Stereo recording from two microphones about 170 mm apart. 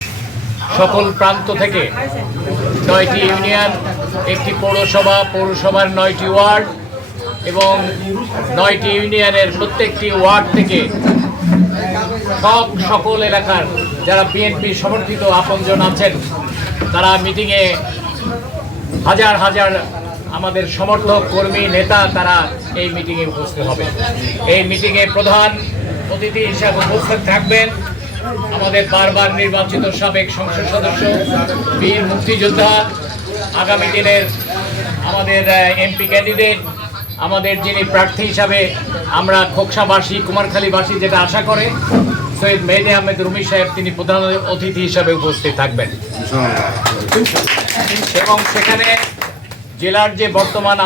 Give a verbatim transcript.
সকল প্রান্ত থেকে নয়টি ইউনিয়ন, একটি পৌরসভা, পৌরসভার নয়টি ওয়ার্ড এবং নয়টি ইউনিয়নের প্রত্যেকটি ওয়ার্ড থেকে সব সকল এলাকার যারা বিএনপি সমর্থিত আপনজন আছেন তারা মিটিংয়ে হাজার হাজার আমাদের সমর্থক কর্মী নেতা তারা এই মিটিংয়ে উপস্থিত হবে। এই মিটিংয়ে প্রধান অতিথি হিসাবে উপস্থিত থাকবেন আমাদের বারবার নির্বাচিত সাবেক সংসদ সদস্য, বীর মুক্তিযোদ্ধা, আগামী দিনের আমাদের এমপি ক্যান্ডিডেট, আমাদের যিনি প্রার্থী হিসাবে আমরা খোকসাবাসী কুমারখালীবাসী যেটা আশা করে সৈয়দ মেহেদী আহমেদ রুমি সাহেব, তিনি প্রধান অতিথি হিসাবে উপস্থিত থাকবেন এবং সেখানে জেলার যে বর্তমান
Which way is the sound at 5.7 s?
5° left (ahead or behind).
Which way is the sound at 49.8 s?
10° left (ahead or behind).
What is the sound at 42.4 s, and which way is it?
A man's voice, 15° right (ahead or behind).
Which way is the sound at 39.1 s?
5° left (ahead or behind).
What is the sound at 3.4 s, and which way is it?
A man's voice, centre (ahead or behind).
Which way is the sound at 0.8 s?
5° left (ahead or behind).